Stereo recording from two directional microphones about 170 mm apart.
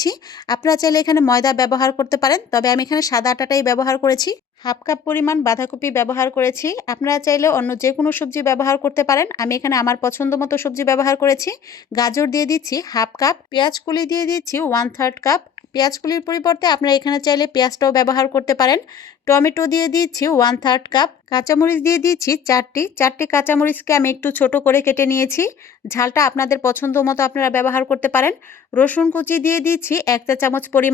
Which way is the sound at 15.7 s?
20° left (ahead or behind).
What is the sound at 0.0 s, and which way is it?
Speech, 20° left (ahead or behind).